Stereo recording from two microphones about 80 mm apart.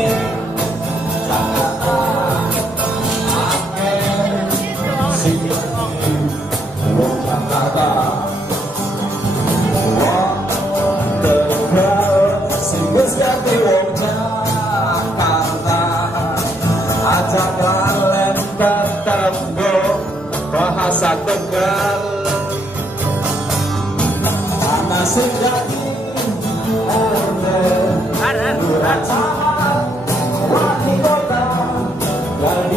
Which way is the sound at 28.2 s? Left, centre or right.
Centre.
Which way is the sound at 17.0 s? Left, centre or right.
Left.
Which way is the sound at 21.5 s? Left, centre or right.
Centre.